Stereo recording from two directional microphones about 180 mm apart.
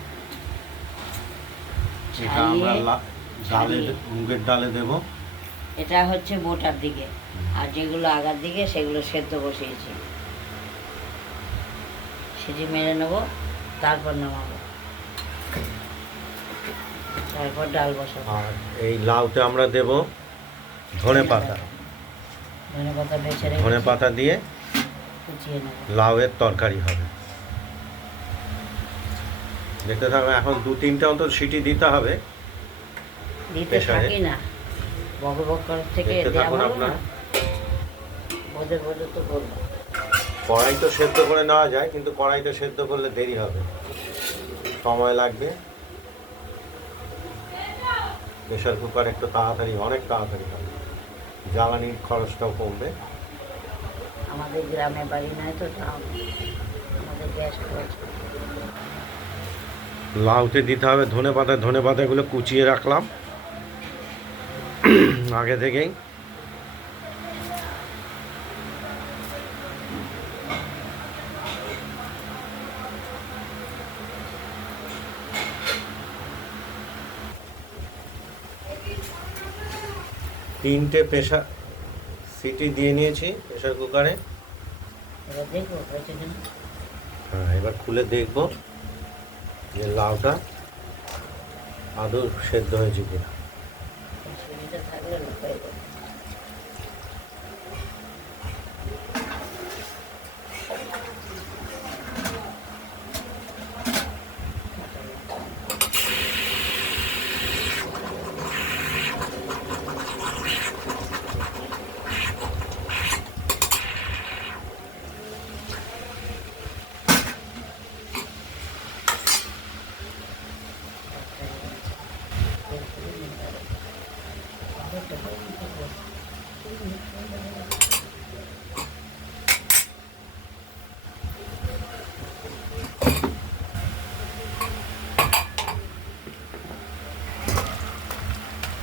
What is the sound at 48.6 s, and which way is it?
Speech, 20° right (ahead or behind).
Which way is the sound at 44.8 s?
20° right (ahead or behind).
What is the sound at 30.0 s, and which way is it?
A man's voice, 15° right (ahead or behind).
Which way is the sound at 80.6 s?
20° right (ahead or behind).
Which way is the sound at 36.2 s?
15° right (ahead or behind).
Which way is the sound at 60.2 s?
10° right (ahead or behind).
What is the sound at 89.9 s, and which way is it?
Speech, 15° right (ahead or behind).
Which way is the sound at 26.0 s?
5° right (ahead or behind).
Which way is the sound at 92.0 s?
15° right (ahead or behind).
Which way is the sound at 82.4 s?
20° right (ahead or behind).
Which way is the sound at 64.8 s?
Centre (ahead or behind).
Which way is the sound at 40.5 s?
20° right (ahead or behind).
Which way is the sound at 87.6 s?
15° right (ahead or behind).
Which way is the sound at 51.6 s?
20° right (ahead or behind).